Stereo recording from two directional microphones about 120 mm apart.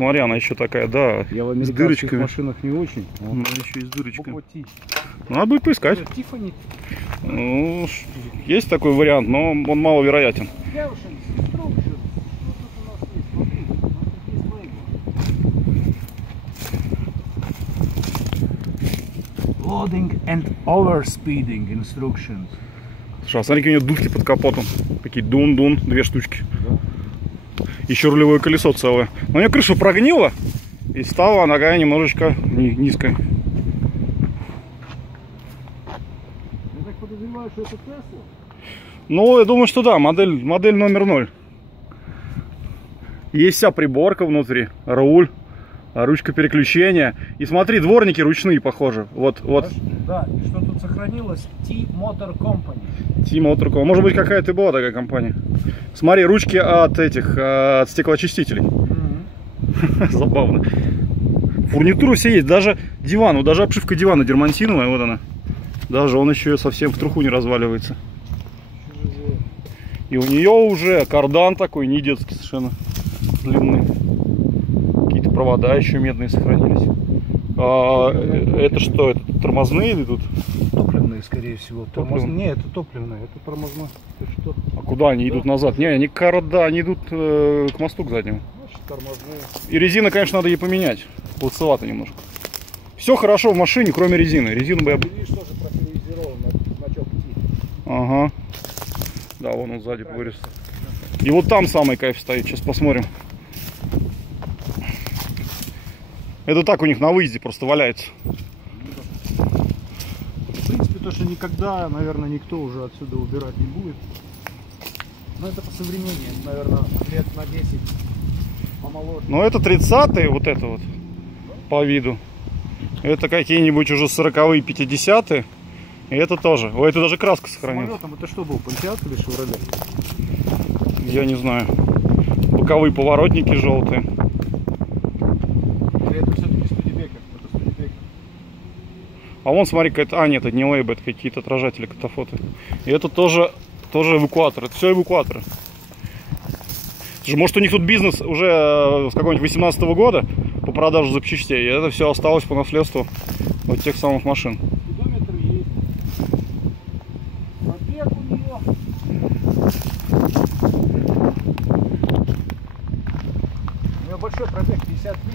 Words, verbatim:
Смотри, она еще такая, да, я в с дырочками. Машинах не очень. Вот. Она еще и с дырочками. Надо будет поискать. Ну, есть такой вариант, но он маловероятен. Loading and overspeeding instructions. Слушай, а смотри, какие у него дудки под капотом. Такие дун-дун, две штучки. Да. Еще рулевое колесо целое. Но у нее крыша прогнила, и стала нога немножечко низкая. Я так подозреваю, что это Tesla? Ну, я думаю, что да, модель, модель номер ноль. Есть вся приборка внутри, руль, ручка переключения. И смотри, дворники ручные, похоже. Вот, вот. Да, и что тут сохранилось? T-Motor Company. T-Motor Company. Может быть, какая-то была такая компания. Смотри, ручки от этих, от стеклоочистителей. Mm-hmm. Забавно. Фурнитура все есть, даже диван, вот даже обшивка дивана дермантиновая, вот она. Даже он еще совсем в труху не разваливается. И у нее уже кардан такой, не детский совершенно, длинный. Какие-то провода еще медные сохранились. А, это что? Это тормозные или тут? Топливные, скорее всего. Тормоз... Не, это топливные, это тормозные. Что? А куда они да? идут назад? Не, они карда, они идут э, к мосту, к заднему. Значит, тормозные. И резина, конечно, надо ей поменять. Плоцевато немножко. Все хорошо в машине, кроме резины. Резину бы я... Видишь, тоже профилизирован значок T. Ага. Да, вон он сзади вырез. И вот там самый кайф стоит. Сейчас посмотрим. Это так у них на выезде просто валяется. В принципе, то, что никогда, наверное, никто уже отсюда убирать не будет. Но это по современнее, наверное, лет на десять помоложе. Но это тридцатые, вот это вот, по виду. Это какие-нибудь уже сороковые, пятидесятые. И это тоже. Ой, это даже краска сохранилась. Самолетом это что был, Pontiac или Chevrolet? Я не знаю. Боковые поворотники желтые. Или это все-таки Студебекер? Это Студебекер. А вон, смотри, какая-то... А, нет, это не лейб, это какие-то отражатели, катафоты. И это тоже, тоже эвакуатор. Это все эвакуаторы. Слушай, может, у них тут бизнес уже с какого-нибудь восемнадцатого года по продаже запчастей. И это все осталось по наследству вот тех самых машин. Большой пробег, пятьдесят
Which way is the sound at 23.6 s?
30° left (ahead or behind).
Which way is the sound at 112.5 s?
40° right (ahead or behind).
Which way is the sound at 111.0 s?
Centre (ahead or behind).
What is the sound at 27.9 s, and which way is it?
Speech, 5° left (ahead or behind).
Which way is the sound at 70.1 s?
10° left (ahead or behind).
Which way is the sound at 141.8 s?
10° left (ahead or behind).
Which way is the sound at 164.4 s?
Centre (ahead or behind).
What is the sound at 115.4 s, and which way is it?
Speech, 40° right (ahead or behind).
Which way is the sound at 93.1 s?
10° left (ahead or behind).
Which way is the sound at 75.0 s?
10° left (ahead or behind).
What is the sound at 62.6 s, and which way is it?
Speech, centre (ahead or behind).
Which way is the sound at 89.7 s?
15° left (ahead or behind).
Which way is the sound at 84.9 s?
10° left (ahead or behind).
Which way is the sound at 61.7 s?
10° left (ahead or behind).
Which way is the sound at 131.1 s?
15° left (ahead or behind).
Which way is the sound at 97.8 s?
15° left (ahead or behind).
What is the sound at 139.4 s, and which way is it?
Speech, 10° left (ahead or behind).